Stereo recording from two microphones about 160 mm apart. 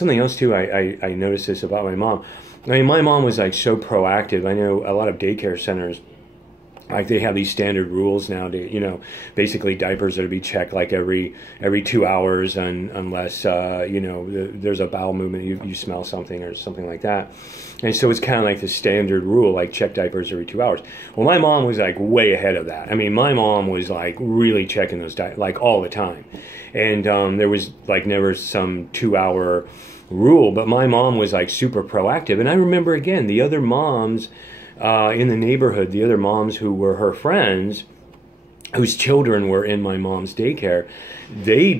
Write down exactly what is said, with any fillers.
Something else too, I, I, I noticed this about my mom. I mean, my mom was like so proactive. I know a lot of daycare centers, like they have these standard rules now to, you know, basically diapers are to be checked like every every two hours, and unless uh, you know, there's a bowel movement, you, you smell something or something like that. And so it's kind of like the standard rule, like check diapers every two hours. Well, my mom was like way ahead of that. I mean, my mom was like really checking those diapers like all the time, and um, there was like never some two hour rule. But my mom was like super proactive, and I remember again the other moms Uh, in the neighborhood, the other moms who were her friends, whose children were in my mom's daycare, they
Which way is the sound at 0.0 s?
20° left (ahead or behind).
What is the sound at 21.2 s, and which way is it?
Speech, 20° left (ahead or behind).